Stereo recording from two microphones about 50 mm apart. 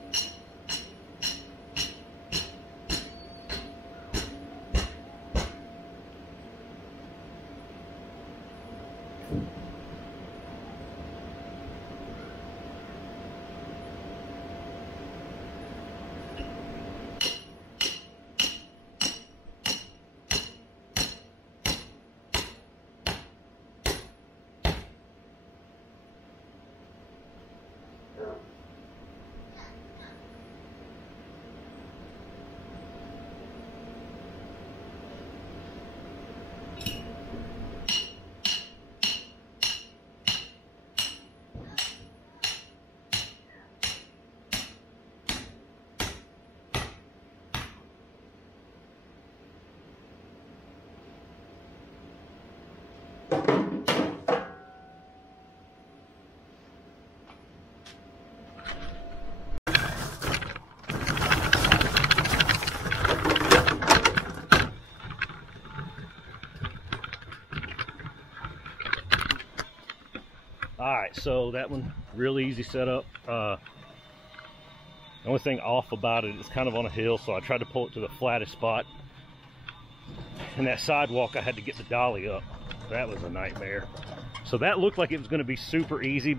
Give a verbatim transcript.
Alright, so that one, real easy setup. Uh, the only thing off about it, it's kind of on a hill, so I tried to pull it to the flattest spot. And that sidewalk, I had to get the dolly up. That was a nightmare. So that looked like it was going to be super easy.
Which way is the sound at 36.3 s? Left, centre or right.
Left.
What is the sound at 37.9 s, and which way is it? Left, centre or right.
Hammer, left.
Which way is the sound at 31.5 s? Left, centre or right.
Left.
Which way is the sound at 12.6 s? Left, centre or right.
Left.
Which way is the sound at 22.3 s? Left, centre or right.
Right.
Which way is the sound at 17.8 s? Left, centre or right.
Right.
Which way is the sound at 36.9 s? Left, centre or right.
Centre.